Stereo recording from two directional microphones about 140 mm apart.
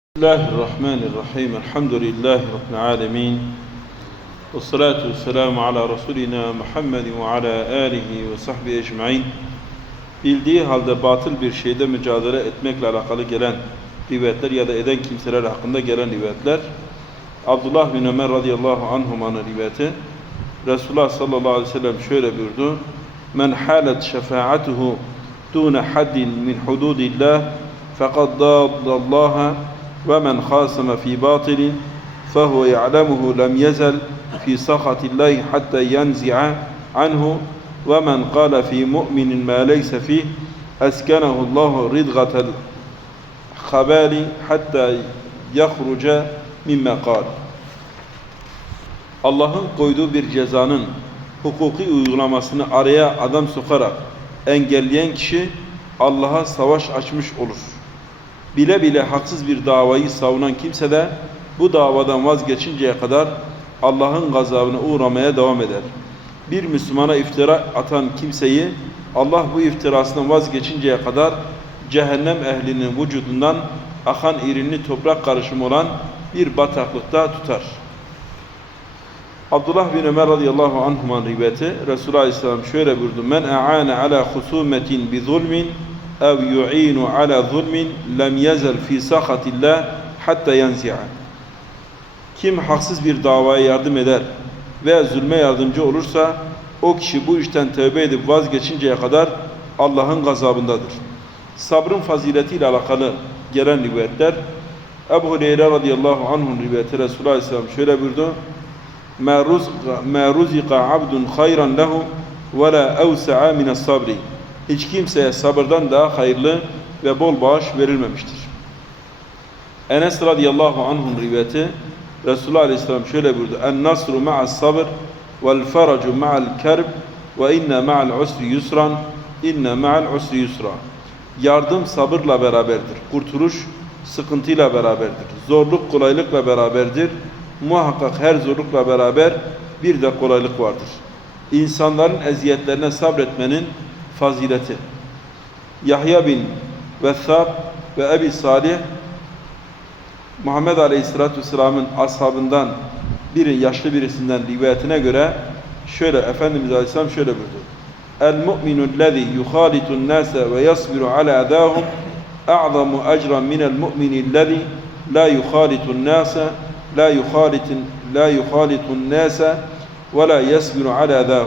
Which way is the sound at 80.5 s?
5° right (ahead or behind).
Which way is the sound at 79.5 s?
25° left (ahead or behind).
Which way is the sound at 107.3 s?
5° right (ahead or behind).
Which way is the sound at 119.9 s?
5° right (ahead or behind).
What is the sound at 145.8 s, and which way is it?
A man's voice, 5° right (ahead or behind).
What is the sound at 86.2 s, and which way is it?
A man's voice, 5° right (ahead or behind).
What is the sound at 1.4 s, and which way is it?
A man's voice, 5° right (ahead or behind).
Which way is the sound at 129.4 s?
5° right (ahead or behind).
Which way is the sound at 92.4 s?
Centre (ahead or behind).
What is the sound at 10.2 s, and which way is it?
A man's voice, 5° right (ahead or behind).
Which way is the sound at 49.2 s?
5° right (ahead or behind).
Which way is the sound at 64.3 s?
5° right (ahead or behind).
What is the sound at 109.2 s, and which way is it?
A man's voice, 5° right (ahead or behind).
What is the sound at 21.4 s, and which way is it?
A man's voice, 5° right (ahead or behind).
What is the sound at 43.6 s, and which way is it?
A man's voice, 5° right (ahead or behind).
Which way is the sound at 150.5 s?
5° right (ahead or behind).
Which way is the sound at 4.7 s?
Centre (ahead or behind).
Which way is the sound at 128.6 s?
5° right (ahead or behind).